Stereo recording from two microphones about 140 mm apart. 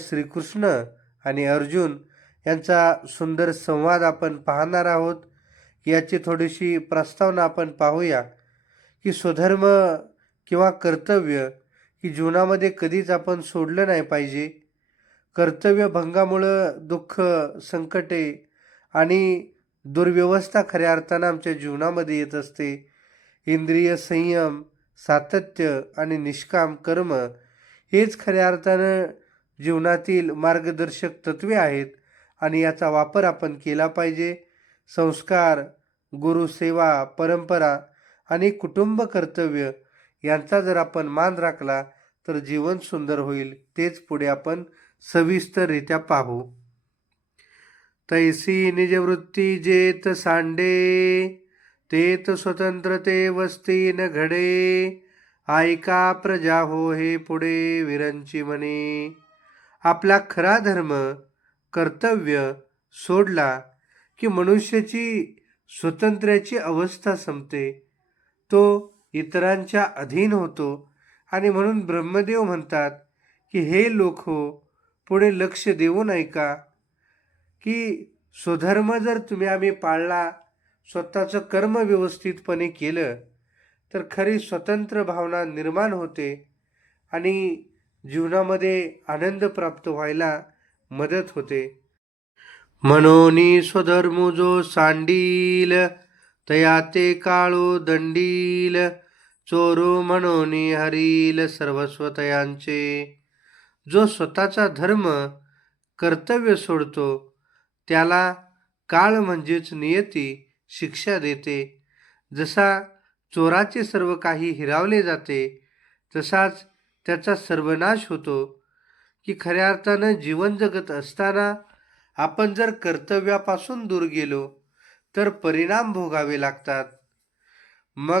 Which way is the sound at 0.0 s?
20° right (ahead or behind).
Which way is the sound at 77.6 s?
10° right (ahead or behind).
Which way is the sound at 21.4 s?
20° right (ahead or behind).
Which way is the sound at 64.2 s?
10° right (ahead or behind).